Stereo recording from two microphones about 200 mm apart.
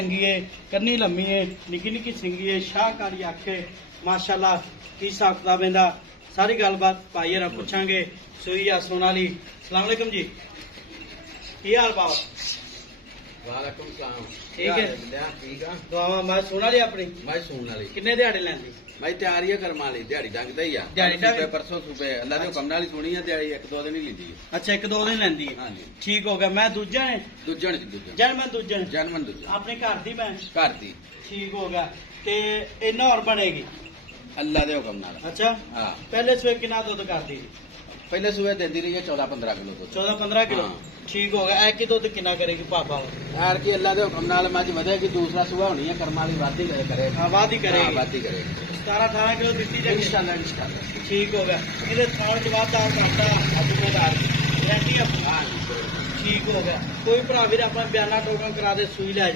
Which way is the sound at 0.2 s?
50° left (ahead or behind).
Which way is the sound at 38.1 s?
50° left (ahead or behind).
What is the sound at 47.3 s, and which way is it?
Speech, 55° left (ahead or behind).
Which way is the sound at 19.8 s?
55° left (ahead or behind).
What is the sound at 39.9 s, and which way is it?
A man's voice, 45° left (ahead or behind).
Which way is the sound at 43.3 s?
25° left (ahead or behind).